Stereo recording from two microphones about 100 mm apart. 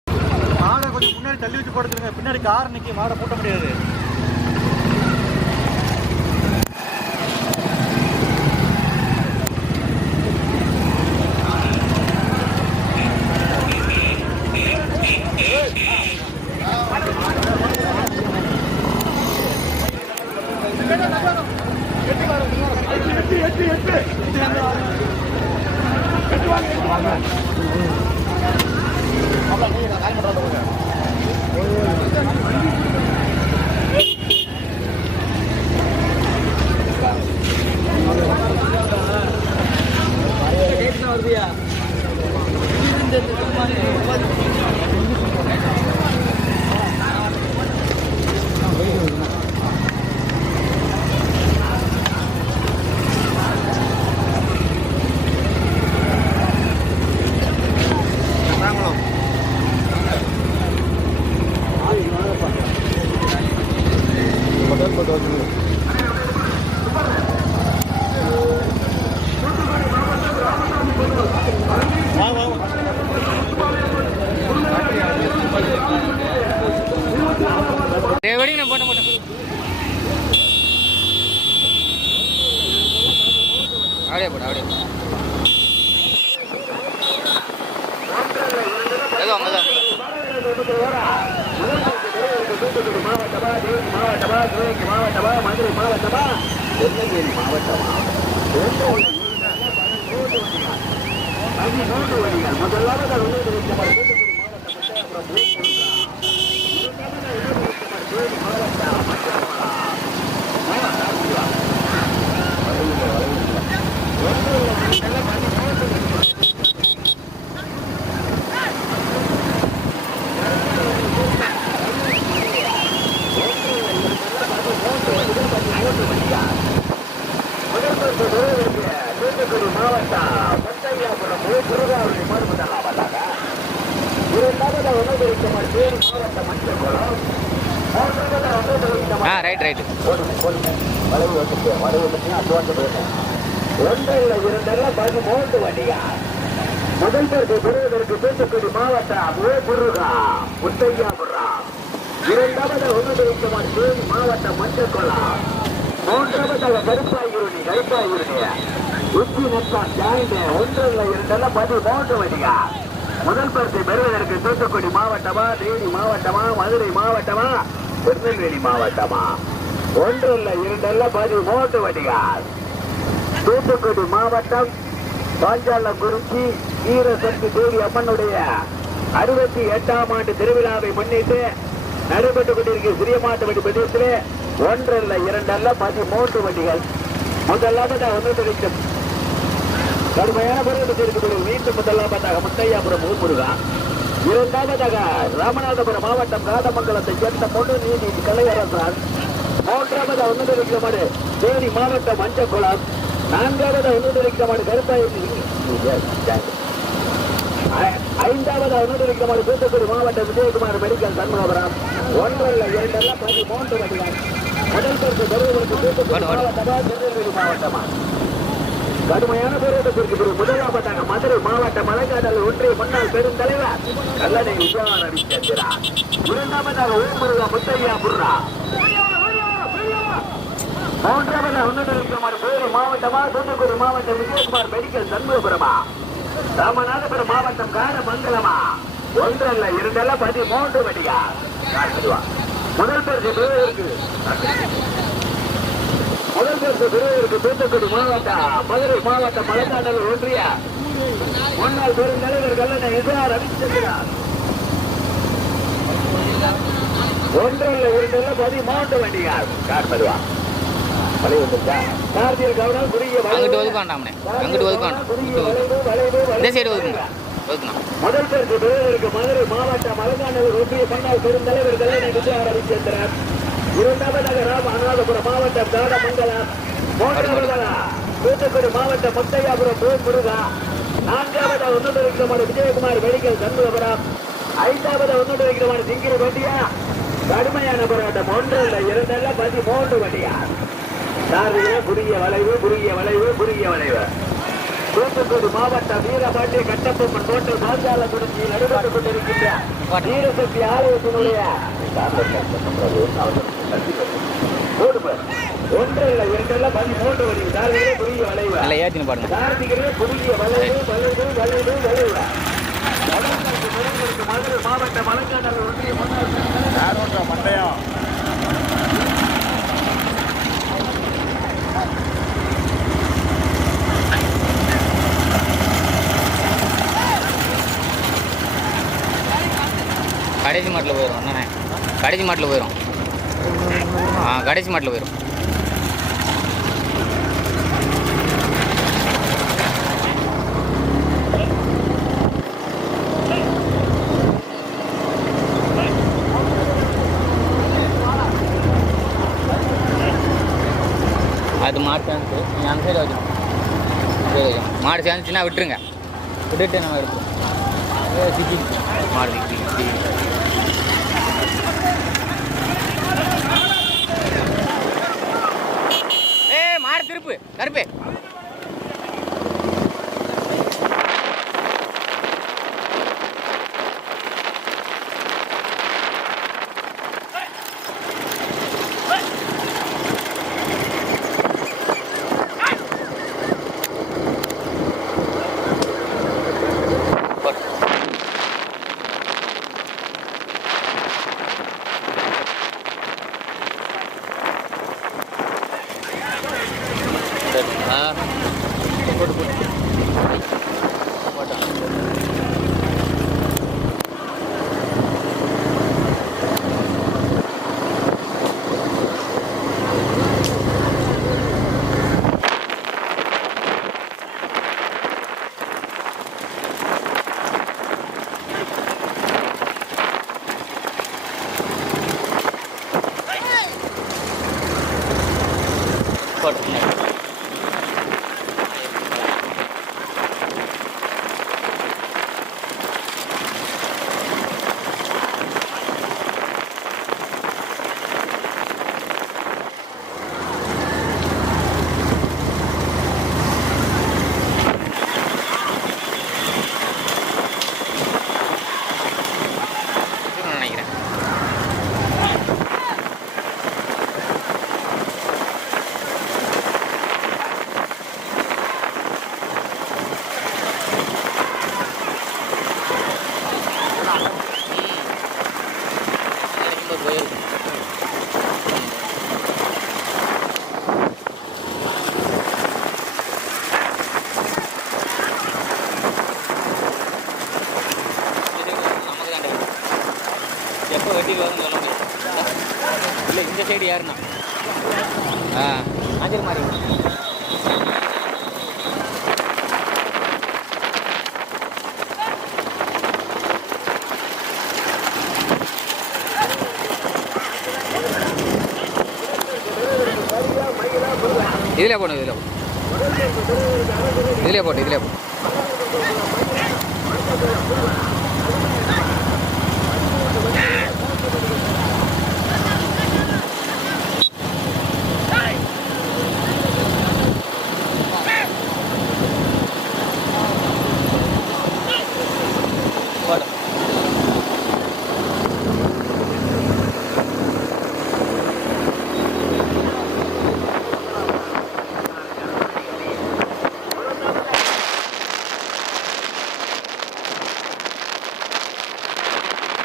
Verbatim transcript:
மாடை கொஞ்சம் முன்னாடி தள்ளி வச்சு படுத்துருங்க, பின்னாடி கார் நிற்கி மாடை பூட்ட முடியாது. ரைட் ரைட் முதல் பேருக்கு பெறுவதற்கு தூத்துக்குடி மாவட்டம் முருகா முத்தையாபுரா, இரண்டாவது உணவளிக்குமார் தேனி மாவட்டம் மஞ்சக்குளா, மூன்றாவதாக கருப்பாயூரணி கருப்பாயூரணிய உச்சி நட்பா ஜாயிண்ட் ஒன்றில் இரண்டெல்லாம் பதிமூன்று வண்டியா. முதல் பரிசை பெறுவதற்கு தூத்துக்குடி மாவட்டமா தேனி மாவட்டமா மதுரை மாவட்டமா திருநெல்வேலி மாவட்டமா ஒன்றில் இரண்டெல்லாம் பதிமூன்று வண்டிகள். தூத்துக்குடி மாவட்டம் பாஞ்சாலங்குறிச்சி வீரசக்தி தேவி அம்மனுடைய அறுபத்தி எட்டாம் ஆண்டு திருவிழாவை முன்னிட்டு நடைபெற்றுக் கொண்டிருக்கிற சிறியமாட்டு வண்டி பிரதேசத்திலே ஒன்றல்ல இரண்டல்ல பதிமூன்று வண்டிகள். முதலாவதாக ஒன்று கிடைக்கும் கடுமையான பொருள் மீண்டும் முதலாவதாக முத்தையாபுரம் ஊமுருகா, இரண்டாவதாக ராமநாதபுரம் மாவட்டம் ராதமங்கலத்தை சேர்ந்த பொண்ணு நீதி கலையரசான், மூன்றாவது ஒன்று கிடைக்குமாறு தேனி மாவட்டம் மஞ்சக்குளம், நான்காவது ஒன்று கிடைக்குமாறு கருப்பாயூரணி, ஐந்தாவது ஒன்று கிடைக்குமாறு தூத்துக்குடி மாவட்டம் விஜயகுமார் மெடிக்கல் சண்முகபுரம், ஒன்றல்ல இரண்டெல்லாம் பதிமூன்று வண்டிகள். முதல் பரிசு பெறுவதற்கு தூத்துக்குடி மாவட்டமா திருநெல்வேலி மாவட்டமா கடுமையான போராட்டத்திற்கு முதலாவதாக மதுரை மாவட்டம் மலைக்காடல் ஒன்றிய முன்னாள் பெருந்தலைவர் கல்லணை விஜயாரவி சேர்க்கிறார். இரண்டாவதாக ஊமுருகா முத்தையாபுரா, மூன்றாவதாக ஒன்றுமாறு வேறு மாவட்டமா தூத்துக்குடி மாவட்டம் விஜயகுமார் மெடிக்கல் சண்முகபுரமா, ராமநாதபுரம் மாவட்டம் காரமங்கலமா ஒன்றல்ல இரண்டல்ல பதிமூன்று வண்டியா. முதல் பரிசு பெறுவதற்கு முதல் பரிசு பெறுவதற்கு தூத்துக்குடி மாவட்டம் மதுரை மாவட்டம் மலைக்காடல் ஒன்றிய முன்னாள் பெருந்தலைவர் கல்லணை எஸ்ஆர் அறிவித்திருக்கிறார். ஒன்றல்ல இரண்டல்ல பதிமூன்று வண்டிகள். கார் பருவா கார்த்தியல் கவனம் குறுகிய முதல் பரிசு பெறுவதற்கு மதுரை மாவட்டம் மலைக்காடல் ஒன்றிய முன்னாள் பெருந்தலைவர் கல்லணை எஸ்ஆர் அறிவித்திருக்கிறார். இரண்டாவதாக ராமநாதபுரம் மாவட்டம் தாடமங்கலம், மூன்றாவதாக தூத்துக்குடி மாவட்டம் முத்தையாபுரம் முருகா, நான்காவதாக ஒன்று விஜயகுமார் மெடிக்கல் சண்முகபுரம், ஐந்தாவது ஒன்னோடு வைக்கிறவான சிங்கிற வண்டியா கடுமையான போராட்டம். ஒன்று இல்லை இரண்டல்ல பதிமூன்று வண்டியா. குறுகிய வளைவு குறுகிய வளைவு குறுகிய வளைவு. தூத்துக்குடி மாவட்டம் வீரபாண்டி கட்டப்பொம்மன் கோட்டை சாந்தால குறிச்சி நடைபெற்றுக் கொண்டிருக்கின்ற வீரசக்தி ஆலயத்தினுடைய ஒன்று இல்லை இரண்டல்ல பதிமூன்று வடிவு. தார்மீக குறுகிய வளைவு தார்மீகரே குறுகிய வளைவு வளைவு வளைவு வளைவு. மதுரை மாவட்டம் மலங்காடல் ஒன்றிய முன்னாள் மண்டையம் கடைசி மாட்டில் போயிடும். அண்ணே கடைசி மாட்டில் போயிடும். ஆ கடைசி மாட்டில் போயிடும். அது மாடு சேர்ந்து நீங்கள் அந்த சைடு வைக்கணும். சைடு வைக்கணும். மாடு சேர்ந்துச்சுன்னா விட்டுருங்க. விட்டுட்டு நம்ம எடுப்போம். சிக்கி மாடு சிக்கி ஏ மாடு திருப்பு கருப்பு. எப்போ வெட்டிடுவாங்கன்னு சொல்ல முடியாது. இல்லை இந்த சைடு யாருண்ணா? ஆ ஆஞ்சல் மாதிரி இதில் போடு இதில் இதிலே போட்டு இதிலே போட்டு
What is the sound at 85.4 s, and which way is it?
Vehicle, 40° left (ahead or behind).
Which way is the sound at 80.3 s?
45° left (ahead or behind).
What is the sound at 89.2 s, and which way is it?
Fire alarm, 5° right (ahead or behind).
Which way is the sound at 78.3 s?
5° left (ahead or behind).